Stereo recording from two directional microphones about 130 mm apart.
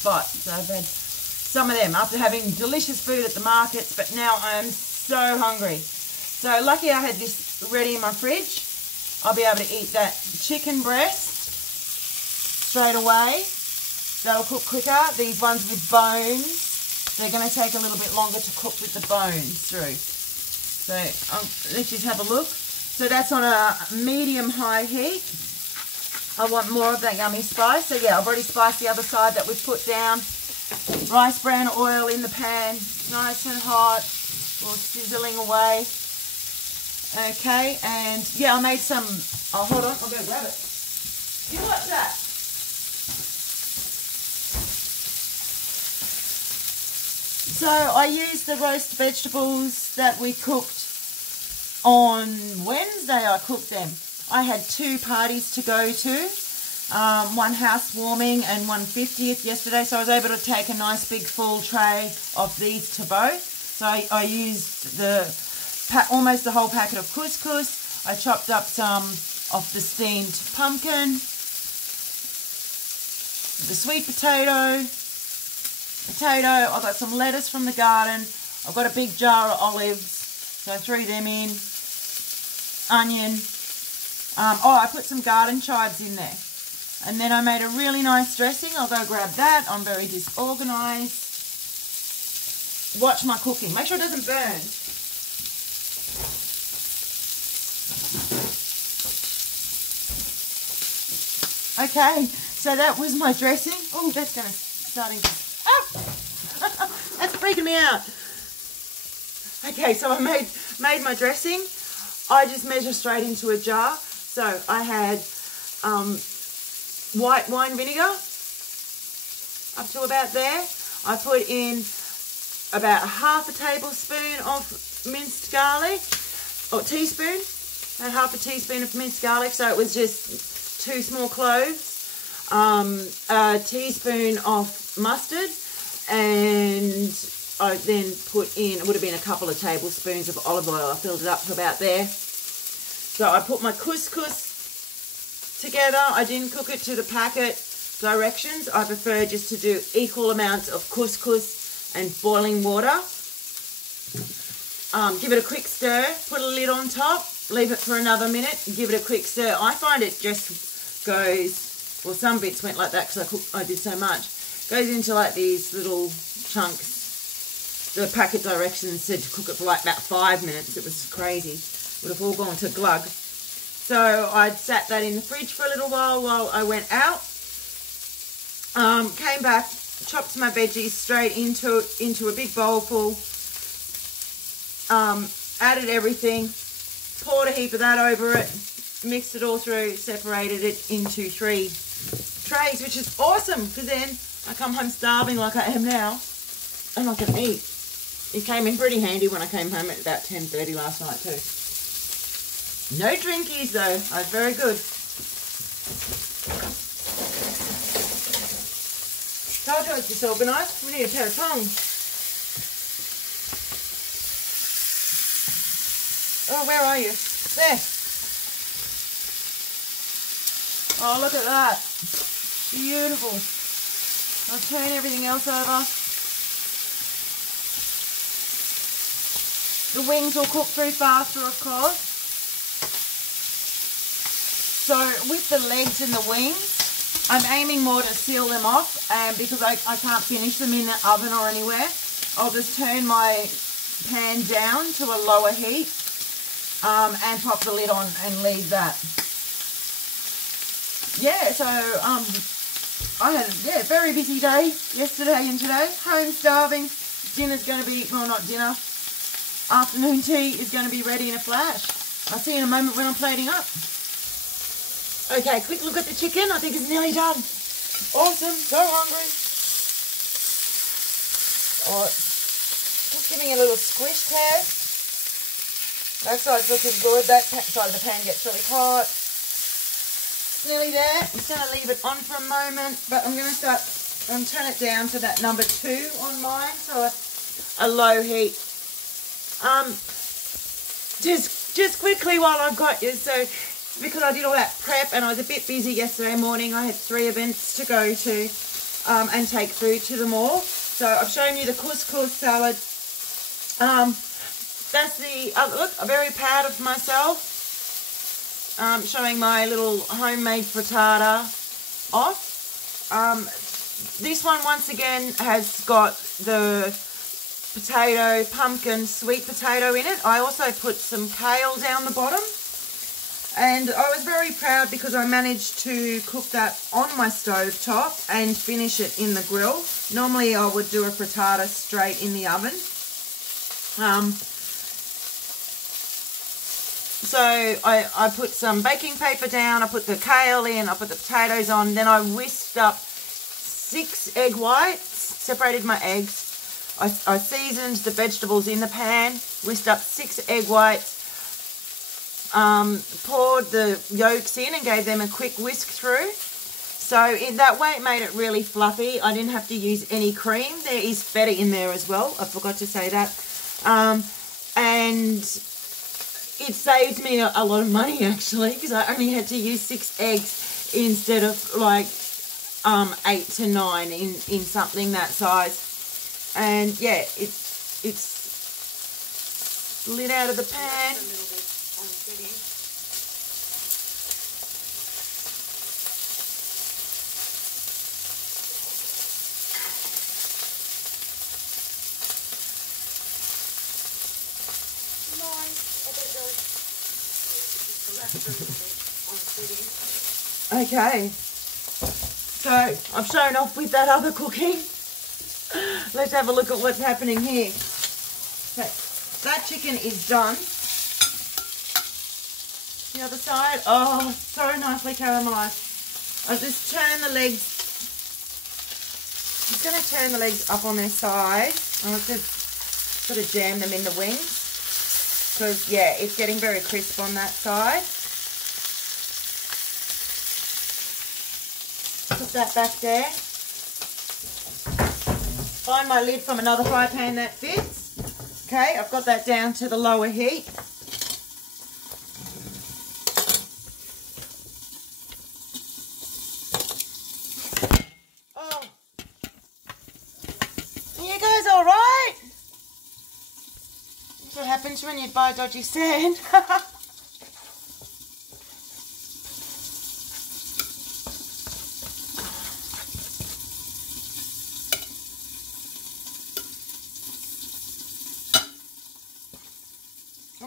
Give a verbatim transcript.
spot. So I've had some of them after having delicious food at the markets, but now I'm so hungry. So lucky I had this ready in my fridge. I'll be able to eat that chicken breast straight away. That'll cook quicker. These ones with bones, they're going to take a little bit longer to cook with the bones through. So um, let's just have a look. So that's on a medium-high heat. I want more of that yummy spice. So yeah, I've already spiced the other side that we've put down. Rice bran oil in the pan, nice and hot, or sizzling away. Okay, and yeah, I made some, oh hold on, I'll go grab it. You watch that. So I used the roast vegetables that we cooked on Wednesday. I cooked them. I had two parties to go to, um, one housewarming and one fiftieth yesterday, so I was able to take a nice big full tray of these to both. So I, I used the almost the whole packet of couscous. I chopped up some of the steamed pumpkin, the sweet potato, potato. I got some lettuce from the garden. I've got a big jar of olives, so I threw them in. Onion. Um, oh, I put some garden chives in there. And then I made a really nice dressing. I'll go grab that. I'm very disorganized. Watch my cooking. Make sure it doesn't burn. Okay, so that was my dressing. Oh, that's going to starting to... Ah! That's freaking me out. Okay, so I made, made my dressing. I just measure straight into a jar. So I had um, white wine vinegar up to about there. I put in about half a tablespoon of minced garlic, or teaspoon, and half a teaspoon of minced garlic. So it was just two small cloves, um, a teaspoon of mustard, and I then put in, it would have been a couple of tablespoons of olive oil. I filled it up to about there. So I put my couscous together. I didn't cook it to the packet directions. I prefer just to do equal amounts of couscous and boiling water. Um, give it a quick stir, put a lid on top, leave it for another minute, and give it a quick stir. I find it just goes, well, some bits went like that because I cooked, I did so much. Goes into like these little chunks. The packet directions said to cook it for like about five minutes. It was crazy. Would have all gone to glug. So I'd sat that in the fridge for a little while while I went out. Um, came back, chopped my veggies straight into into a big bowl full. Um, added everything, poured a heap of that over it, mixed it all through, separated it into three trays, which is awesome because then I come home starving like I am now and I can eat. It came in pretty handy when I came home at about ten thirty last night too. No drinkies though, I was very good. Told you I was disorganised, we need a pair of tongs. Oh, where are you? There. Oh, look at that. Beautiful. I'll turn everything else over. The wings will cook through faster, of course. So with the legs and the wings, I'm aiming more to seal them off, and because I, I can't finish them in the oven or anywhere, I'll just turn my pan down to a lower heat um, and pop the lid on and leave that. Yeah, so um, I had yeah very busy day yesterday and today. Home starving. Dinner's going to be, well, not dinner. Afternoon tea is going to be ready in a flash. I'll see you in a moment when I'm plating up. Okay, quick look at the chicken. I think it's nearly done. Awesome. So hungry. Oh, just giving it a little squish test. That side's looking good. That side of the pan gets really hot. It's nearly there. I'm just going to leave it on for a moment, but I'm going to start, I'm going to turn it down to that number two on mine, so a, a low heat. Um, just, just quickly while I've got you, so because I did all that prep and I was a bit busy yesterday morning, I had three events to go to um, and take food to them all. So I've shown you the couscous salad. Um, that's the, uh, look, I'm very proud of myself. Um, showing my little homemade frittata off. Um, this one, once again, has got the potato, pumpkin, sweet potato in it. I also put some kale down the bottom. And I was very proud because I managed to cook that on my stove top and finish it in the grill. Normally I would do a frittata straight in the oven. Um, So I, I put some baking paper down, I put the kale in, I put the potatoes on, then I whisked up six egg whites, separated my eggs. I, I seasoned the vegetables in the pan, whisked up six egg whites, um, poured the yolks in and gave them a quick whisk through. So in that way it made it really fluffy. I didn't have to use any cream. There is feta in there as well. I forgot to say that. Um, and it saved me a, a lot of money actually, because I only had to use six eggs instead of like um, eight to nine in, in something that size. And yeah, it's it's slid out of the pan. Okay, so I've shown off with that other cooking. Let's have a look at what's happening here. Okay, that chicken is done. The other side, oh, so nicely caramelized. I'll just turn the legs. I'm just going to turn the legs up on their side. I'll just sort of jam them in the wings, because yeah, it's getting very crisp on that side. Put that back there. Find my lid from another fry pan that fits. Okay, I've got that down to the lower heat. Oh, you guys all right? That's what happens when you buy dodgy sand.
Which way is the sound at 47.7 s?
20° right (ahead or behind).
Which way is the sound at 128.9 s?
5° right (ahead or behind).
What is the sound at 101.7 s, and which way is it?
Frying, 25° right (ahead or behind).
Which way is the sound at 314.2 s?
5° right (ahead or behind).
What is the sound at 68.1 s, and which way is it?
Frying, 30° right (ahead or behind).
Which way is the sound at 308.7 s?
10° right (ahead or behind).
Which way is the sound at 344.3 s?
10° right (ahead or behind).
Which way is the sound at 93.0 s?
45° right (ahead or behind).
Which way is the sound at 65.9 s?
30° right (ahead or behind).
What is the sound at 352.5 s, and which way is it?
Sizzle, centre (ahead or behind).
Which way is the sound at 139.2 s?
5° right (ahead or behind).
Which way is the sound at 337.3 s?
10° right (ahead or behind).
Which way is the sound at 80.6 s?
30° right (ahead or behind).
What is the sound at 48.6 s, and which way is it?
Frying, 35° right (ahead or behind).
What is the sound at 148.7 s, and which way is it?
Sizzle, centre (ahead or behind).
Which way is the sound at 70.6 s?
30° right (ahead or behind).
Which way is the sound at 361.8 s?
10° right (ahead or behind).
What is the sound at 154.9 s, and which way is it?
Sizzle, centre (ahead or behind).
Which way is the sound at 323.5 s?
5° right (ahead or behind).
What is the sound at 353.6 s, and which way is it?
Speech, centre (ahead or behind).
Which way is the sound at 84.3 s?
30° right (ahead or behind).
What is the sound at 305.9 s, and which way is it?
Frying, 10° right (ahead or behind).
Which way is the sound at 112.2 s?
10° right (ahead or behind).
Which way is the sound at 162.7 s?
5° left (ahead or behind).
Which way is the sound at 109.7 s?
5° right (ahead or behind).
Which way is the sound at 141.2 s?
5° right (ahead or behind).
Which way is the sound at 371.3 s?
Centre (ahead or behind).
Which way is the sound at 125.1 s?
5° right (ahead or behind).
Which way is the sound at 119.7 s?
5° right (ahead or behind).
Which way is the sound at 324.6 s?
Centre (ahead or behind).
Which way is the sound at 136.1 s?
5° right (ahead or behind).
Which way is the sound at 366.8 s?
Centre (ahead or behind).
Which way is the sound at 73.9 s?
35° right (ahead or behind).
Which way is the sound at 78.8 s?
30° right (ahead or behind).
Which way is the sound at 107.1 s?
10° right (ahead or behind).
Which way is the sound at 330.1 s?
Centre (ahead or behind).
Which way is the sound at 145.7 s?
Centre (ahead or behind).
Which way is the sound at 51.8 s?
35° right (ahead or behind).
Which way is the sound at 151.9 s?
Centre (ahead or behind).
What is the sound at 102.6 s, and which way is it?
Sizzle, 25° right (ahead or behind).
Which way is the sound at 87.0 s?
30° right (ahead or behind).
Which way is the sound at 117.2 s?
5° right (ahead or behind).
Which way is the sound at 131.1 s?
5° right (ahead or behind).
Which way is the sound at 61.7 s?
30° right (ahead or behind).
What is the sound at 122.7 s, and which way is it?
Frying, 10° right (ahead or behind).